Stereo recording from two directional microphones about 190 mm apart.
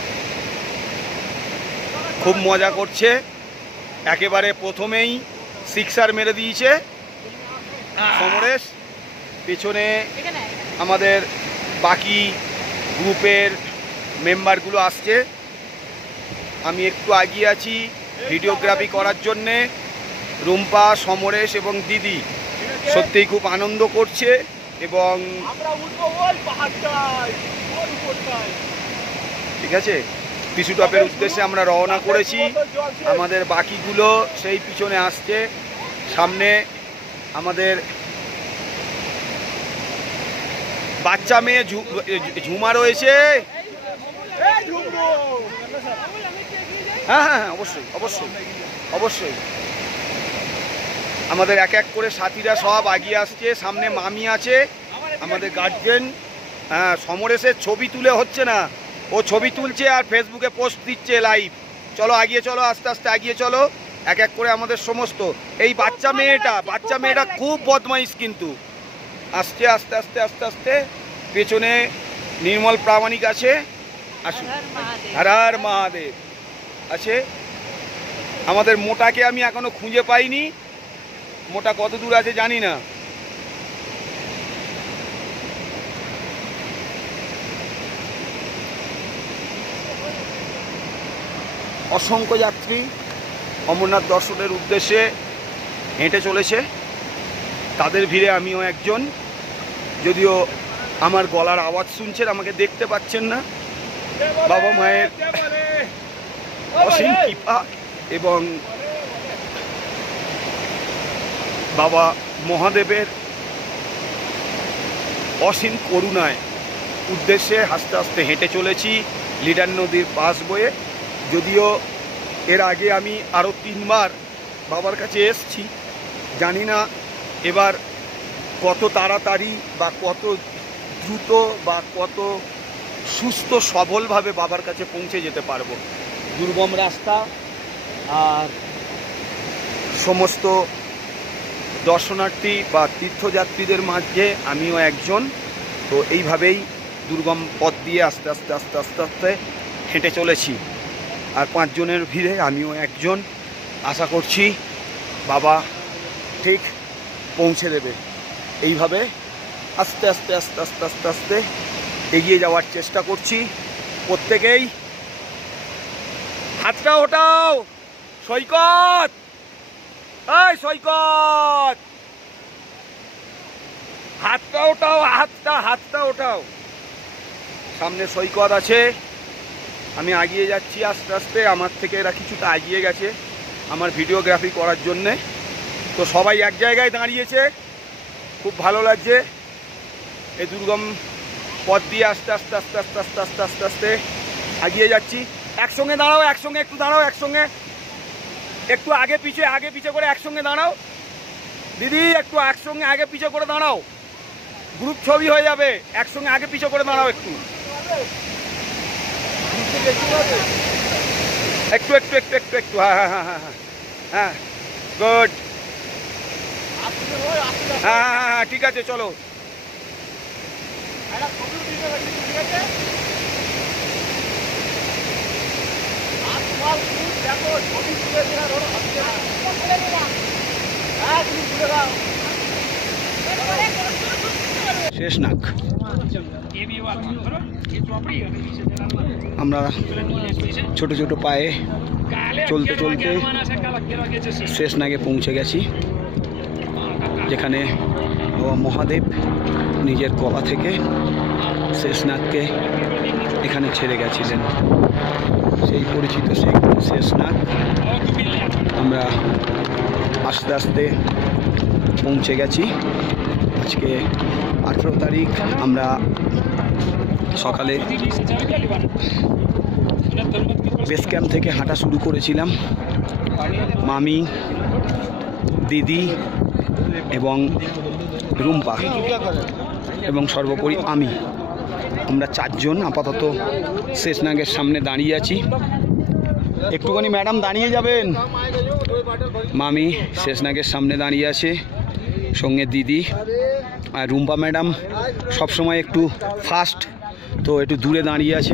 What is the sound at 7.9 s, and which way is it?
Speech, 65° right (ahead or behind).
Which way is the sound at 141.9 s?
5° right (ahead or behind).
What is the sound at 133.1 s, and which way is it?
Speech, 20° right (ahead or behind).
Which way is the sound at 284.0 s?
5° right (ahead or behind).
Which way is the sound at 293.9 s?
5° right (ahead or behind).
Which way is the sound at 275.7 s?
10° right (ahead or behind).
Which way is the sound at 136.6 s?
25° right (ahead or behind).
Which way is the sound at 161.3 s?
15° right (ahead or behind).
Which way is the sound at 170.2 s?
10° right (ahead or behind).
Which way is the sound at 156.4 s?
15° right (ahead or behind).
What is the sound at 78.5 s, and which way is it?
Speech, centre (ahead or behind).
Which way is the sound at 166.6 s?
10° right (ahead or behind).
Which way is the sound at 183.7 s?
5° right (ahead or behind).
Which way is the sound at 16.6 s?
Centre (ahead or behind).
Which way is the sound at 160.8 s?
Centre (ahead or behind).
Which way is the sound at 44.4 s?
80° left.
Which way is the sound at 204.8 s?
10° right (ahead or behind).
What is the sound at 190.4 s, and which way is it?
Speech, 5° right (ahead or behind).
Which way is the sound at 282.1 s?
15° right (ahead or behind).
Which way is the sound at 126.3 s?
10° right (ahead or behind).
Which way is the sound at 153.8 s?
Centre (ahead or behind).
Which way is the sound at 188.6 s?
10° right (ahead or behind).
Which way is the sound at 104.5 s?
5° right (ahead or behind).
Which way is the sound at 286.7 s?
15° right (ahead or behind).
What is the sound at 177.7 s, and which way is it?
Speech, 10° right (ahead or behind).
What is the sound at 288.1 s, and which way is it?
Vehicle, 55° left (ahead or behind).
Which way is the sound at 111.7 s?
10° right (ahead or behind).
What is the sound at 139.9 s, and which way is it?
Speech, 15° right (ahead or behind).